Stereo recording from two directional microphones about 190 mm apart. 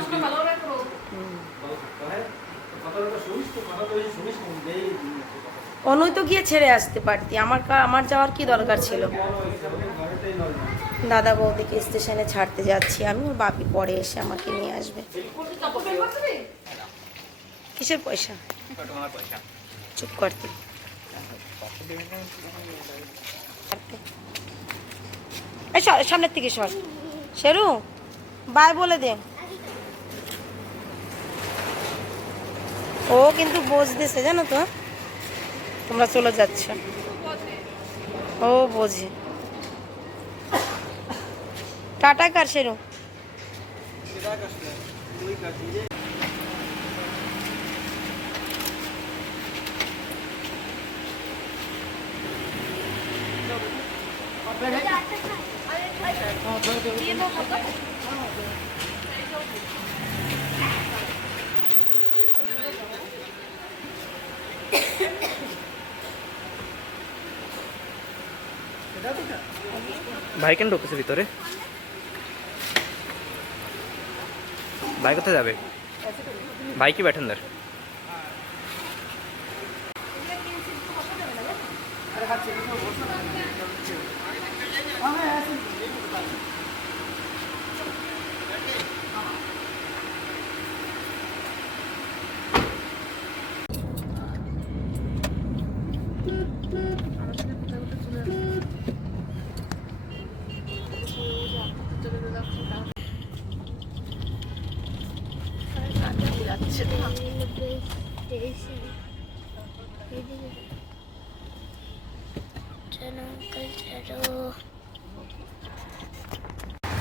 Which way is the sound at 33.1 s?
10° right (ahead or behind).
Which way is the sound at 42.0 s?
5° right (ahead or behind).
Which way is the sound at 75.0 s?
20° left (ahead or behind).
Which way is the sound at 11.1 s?
5° left (ahead or behind).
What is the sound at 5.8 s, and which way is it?
A woman's voice, 10° right (ahead or behind).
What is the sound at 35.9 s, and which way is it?
Speech, 5° right (ahead or behind).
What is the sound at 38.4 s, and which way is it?
Speech, 5° right (ahead or behind).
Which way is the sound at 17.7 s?
5° right (ahead or behind).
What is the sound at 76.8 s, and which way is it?
Speech, 5° left (ahead or behind).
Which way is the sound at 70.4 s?
15° left (ahead or behind).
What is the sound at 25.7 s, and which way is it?
Speech, 5° right (ahead or behind).